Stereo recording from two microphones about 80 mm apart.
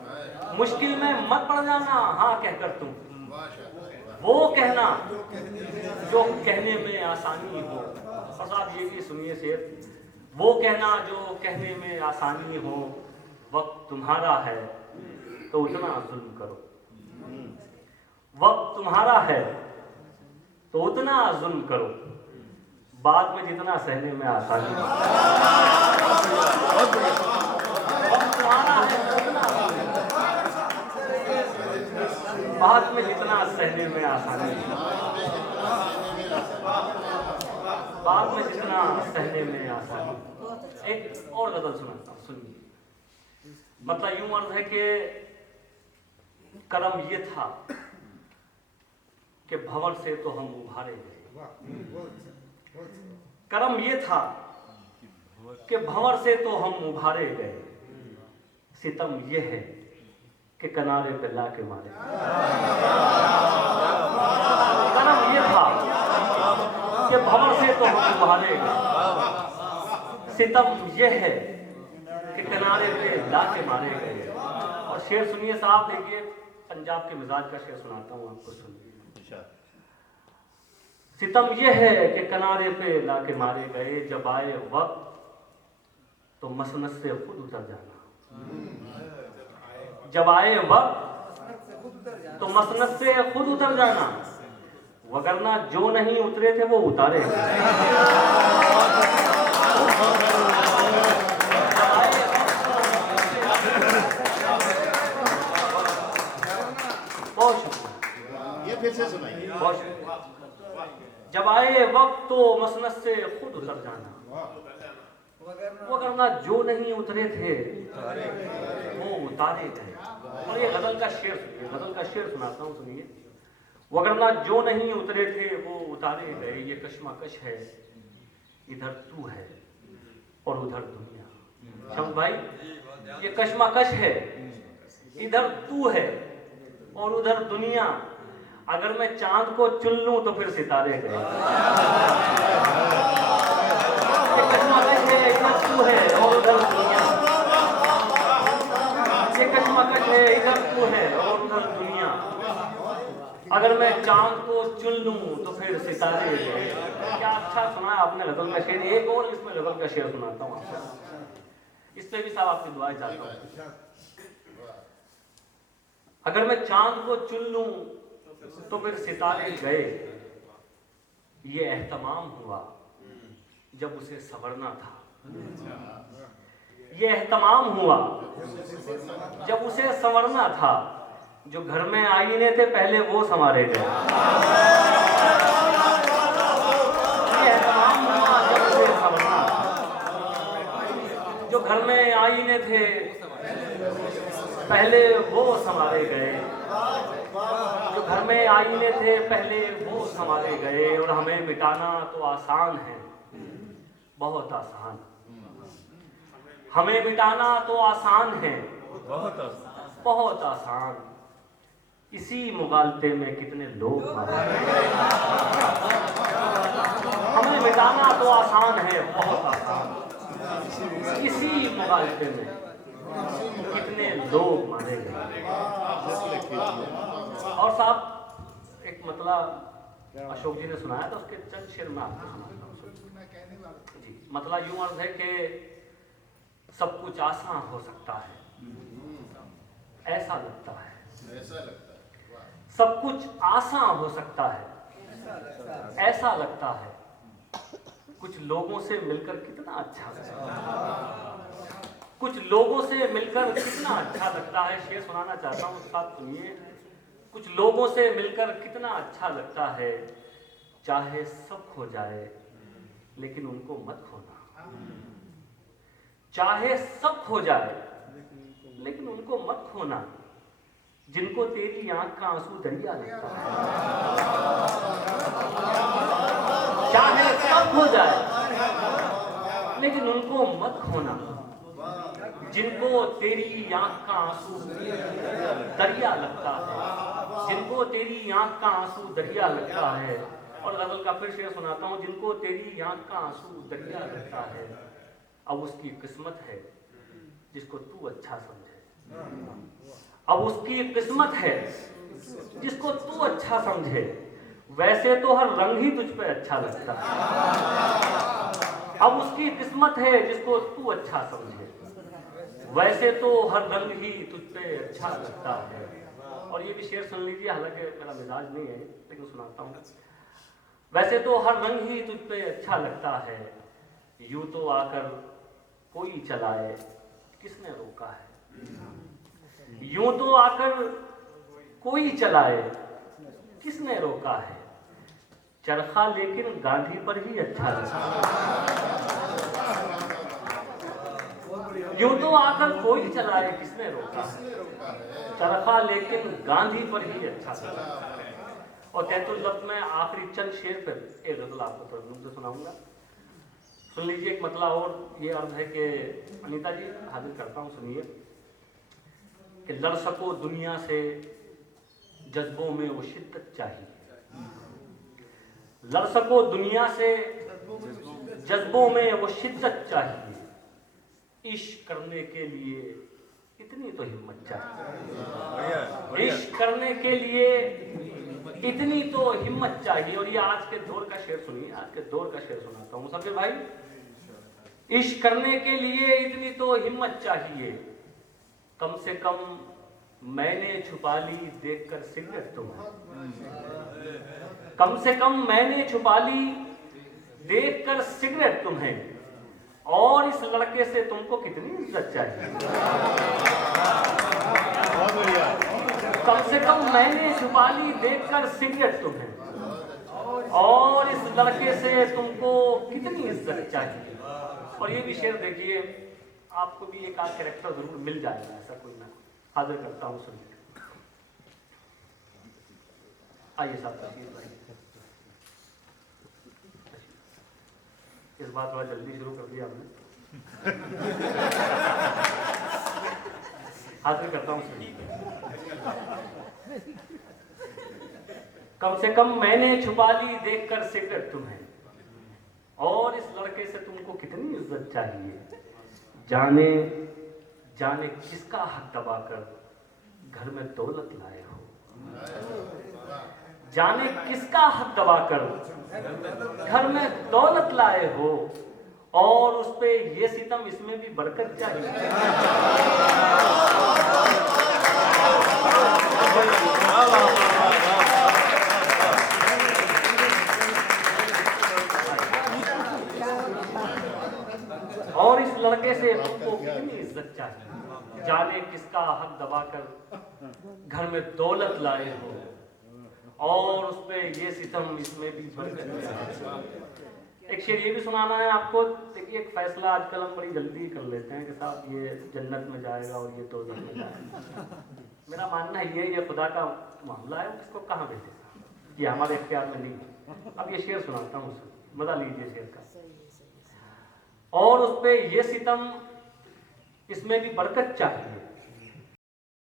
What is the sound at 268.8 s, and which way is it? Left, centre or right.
A man's voice, right.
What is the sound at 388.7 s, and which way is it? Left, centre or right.
A man's voice, right.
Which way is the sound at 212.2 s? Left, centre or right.
Right.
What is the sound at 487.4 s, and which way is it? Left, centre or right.
A man's voice, right.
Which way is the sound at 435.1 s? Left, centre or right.
Right.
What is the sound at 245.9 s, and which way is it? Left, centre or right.
A man's voice, right.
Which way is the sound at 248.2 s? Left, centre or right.
Right.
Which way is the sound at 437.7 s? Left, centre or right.
Right.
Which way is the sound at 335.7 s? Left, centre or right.
Right.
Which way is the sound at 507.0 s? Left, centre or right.
Right.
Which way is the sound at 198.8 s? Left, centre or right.
Right.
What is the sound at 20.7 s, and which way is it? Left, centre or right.
A man's voice, right.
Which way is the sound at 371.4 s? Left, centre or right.
Right.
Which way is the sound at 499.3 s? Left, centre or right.
Right.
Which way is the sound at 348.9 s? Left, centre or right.
Right.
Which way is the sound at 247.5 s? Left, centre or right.
Right.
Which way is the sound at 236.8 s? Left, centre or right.
Right.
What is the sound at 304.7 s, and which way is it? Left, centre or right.
A man's voice, right.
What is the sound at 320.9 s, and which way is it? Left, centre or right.
A man's voice, right.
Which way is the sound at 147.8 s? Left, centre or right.
Right.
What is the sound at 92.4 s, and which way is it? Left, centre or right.
A man's voice, right.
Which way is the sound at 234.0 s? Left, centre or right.
Right.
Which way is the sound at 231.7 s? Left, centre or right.
Right.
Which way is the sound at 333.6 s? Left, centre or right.
Right.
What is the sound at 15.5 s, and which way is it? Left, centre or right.
A man's voice, right.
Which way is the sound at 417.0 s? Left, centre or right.
Right.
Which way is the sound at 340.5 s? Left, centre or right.
Right.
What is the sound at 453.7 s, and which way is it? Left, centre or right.
A man's voice, right.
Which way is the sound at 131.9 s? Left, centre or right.
Right.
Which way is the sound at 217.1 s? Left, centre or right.
Right.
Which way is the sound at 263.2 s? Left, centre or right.
Right.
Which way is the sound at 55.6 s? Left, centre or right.
Right.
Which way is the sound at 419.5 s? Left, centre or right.
Right.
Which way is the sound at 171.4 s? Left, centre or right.
Right.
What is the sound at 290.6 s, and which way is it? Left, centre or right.
A man's voice, right.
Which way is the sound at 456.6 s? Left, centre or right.
Right.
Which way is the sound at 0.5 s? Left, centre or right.
Right.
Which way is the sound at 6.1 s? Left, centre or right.
Right.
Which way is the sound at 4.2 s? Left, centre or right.
Right.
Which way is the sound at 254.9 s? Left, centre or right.
Right.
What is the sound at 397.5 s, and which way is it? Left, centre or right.
A man's voice, right.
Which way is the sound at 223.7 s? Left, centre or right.
Right.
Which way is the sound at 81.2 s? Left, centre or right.
Right.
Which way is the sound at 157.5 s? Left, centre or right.
Right.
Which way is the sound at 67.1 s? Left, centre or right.
Right.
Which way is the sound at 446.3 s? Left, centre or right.
Right.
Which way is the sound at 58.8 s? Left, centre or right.
Right.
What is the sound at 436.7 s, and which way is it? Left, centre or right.
Speech, right.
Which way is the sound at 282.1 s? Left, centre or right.
Right.